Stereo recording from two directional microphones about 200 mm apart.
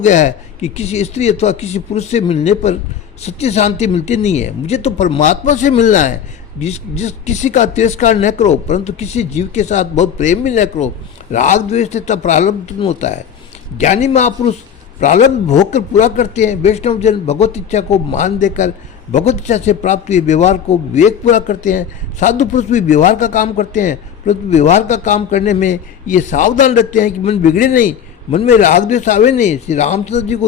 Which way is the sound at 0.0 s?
35° left (ahead or behind).